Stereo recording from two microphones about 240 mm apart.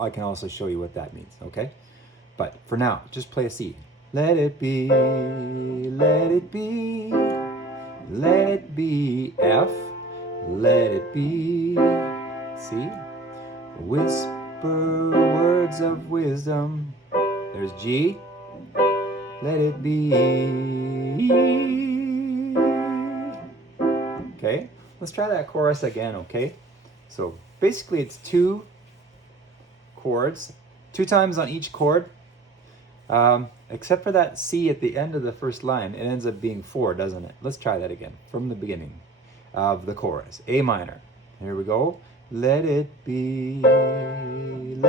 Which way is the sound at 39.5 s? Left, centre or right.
Centre.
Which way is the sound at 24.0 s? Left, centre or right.
Centre.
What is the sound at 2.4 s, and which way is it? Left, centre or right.
Speech, centre.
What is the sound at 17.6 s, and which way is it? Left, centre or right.
Speech, centre.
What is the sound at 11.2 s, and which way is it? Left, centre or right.
Speech, centre.